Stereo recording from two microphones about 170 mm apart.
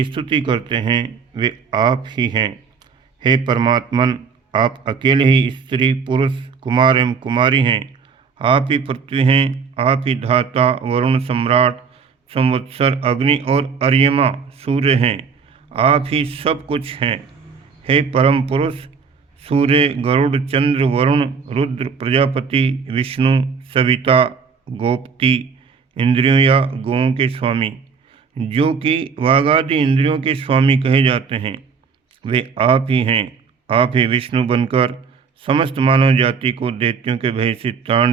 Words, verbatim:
स्तुति करते हैं वे आप ही हैं। हे परमात्मन, आप अकेले ही स्त्री पुरुष कुमार एवं कुमारी हैं। आप ही पृथ्वी हैं, आप ही धाता वरुण सम्राट संवत्सर अग्नि और अर्यमा सूर्य हैं। आप ही सब कुछ हैं। हे परम पुरुष, सूर्य गरुड़ चंद्र वरुण रुद्र प्रजापति विष्णु सविता गोपति इंद्रियों या गौओं के स्वामी, जो कि वागादि इंद्रियों के स्वामी कहे जाते हैं, वे आप ही हैं। आप ही विष्णु बनकर समस्त मानव जाति को दैत्यों के भय से त्राण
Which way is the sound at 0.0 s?
30° right (ahead or behind).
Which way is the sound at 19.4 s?
35° right (ahead or behind).